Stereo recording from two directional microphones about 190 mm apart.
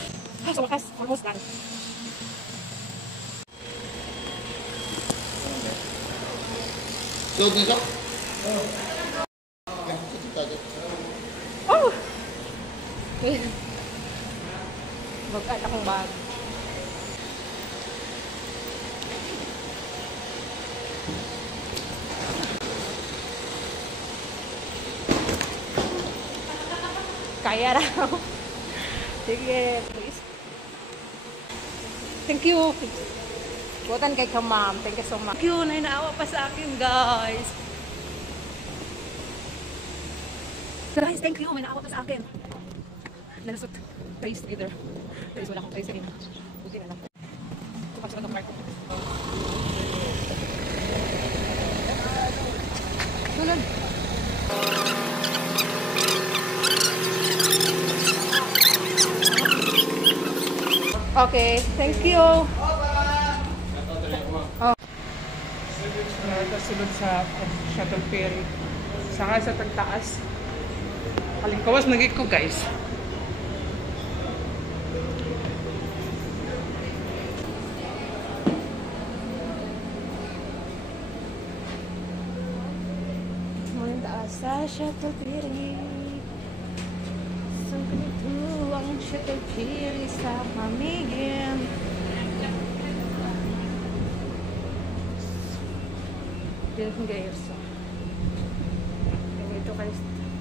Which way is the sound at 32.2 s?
25° right (ahead or behind).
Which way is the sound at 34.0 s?
15° right (ahead or behind).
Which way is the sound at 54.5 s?
Centre (ahead or behind).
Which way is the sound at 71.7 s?
Centre (ahead or behind).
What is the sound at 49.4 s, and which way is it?
Vehicle, 25° right (ahead or behind).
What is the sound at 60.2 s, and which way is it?
Music, centre (ahead or behind).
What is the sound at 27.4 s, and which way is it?
Speech, 5° right (ahead or behind).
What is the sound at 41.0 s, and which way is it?
A woman's voice, 10° right (ahead or behind).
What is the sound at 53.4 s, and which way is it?
Vehicle, 55° right (ahead or behind).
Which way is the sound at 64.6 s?
15° right (ahead or behind).